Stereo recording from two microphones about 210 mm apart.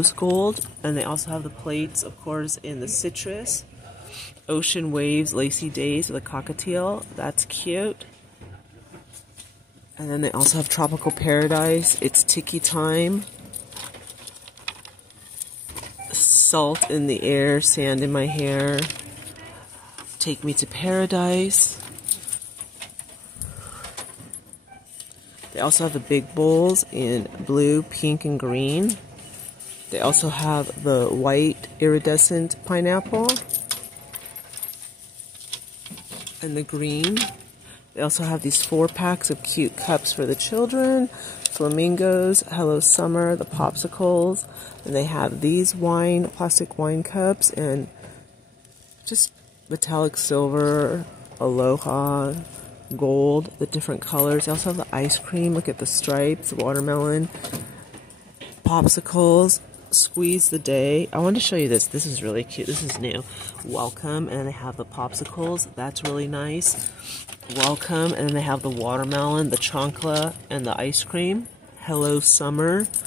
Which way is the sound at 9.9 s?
20° left (ahead or behind).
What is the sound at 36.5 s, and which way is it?
Speech, 25° left (ahead or behind).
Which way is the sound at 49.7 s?
15° left (ahead or behind).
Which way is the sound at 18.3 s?
5° left (ahead or behind).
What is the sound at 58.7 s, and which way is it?
Speech, 40° left (ahead or behind).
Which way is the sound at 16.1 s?
10° left (ahead or behind).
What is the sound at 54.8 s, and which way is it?
Speech, 10° left (ahead or behind).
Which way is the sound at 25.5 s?
20° left (ahead or behind).